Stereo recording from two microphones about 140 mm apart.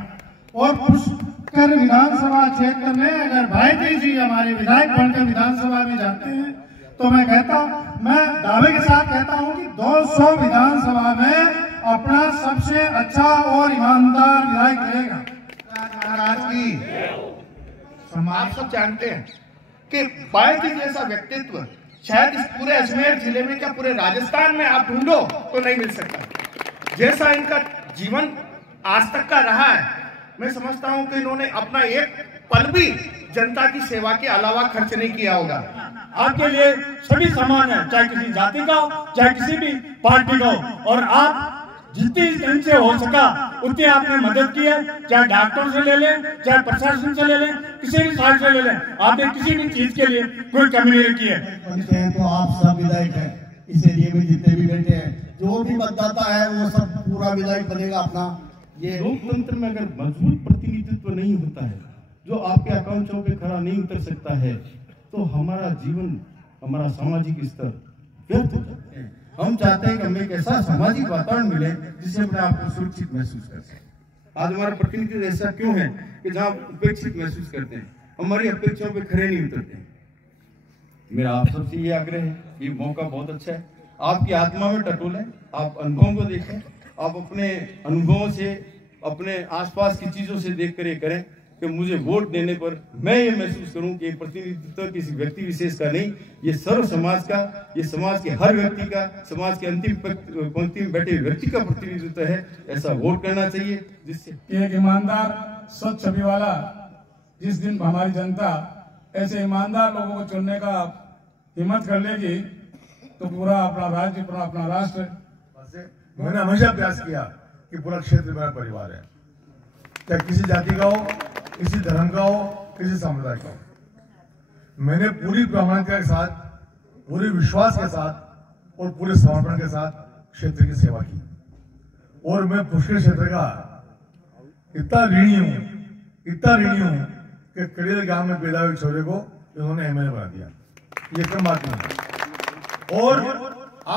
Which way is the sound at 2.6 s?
70° left (ahead or behind).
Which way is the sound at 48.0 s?
35° right (ahead or behind).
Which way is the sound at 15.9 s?
55° left (ahead or behind).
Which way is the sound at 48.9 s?
35° right (ahead or behind).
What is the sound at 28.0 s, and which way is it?
A man's voice, 15° right (ahead or behind).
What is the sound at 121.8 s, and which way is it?
A man's voice, 15° right (ahead or behind).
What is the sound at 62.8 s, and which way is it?
A man's voice, 55° left (ahead or behind).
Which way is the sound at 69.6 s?
90° left.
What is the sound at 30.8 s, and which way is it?
A man's voice, 20° right (ahead or behind).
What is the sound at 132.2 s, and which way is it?
A man's voice, 15° right (ahead or behind).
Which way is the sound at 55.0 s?
40° left (ahead or behind).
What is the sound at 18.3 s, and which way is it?
Speech, 20° right (ahead or behind).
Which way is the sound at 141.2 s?
Centre (ahead or behind).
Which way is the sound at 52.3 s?
50° left (ahead or behind).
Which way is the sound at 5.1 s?
40° left (ahead or behind).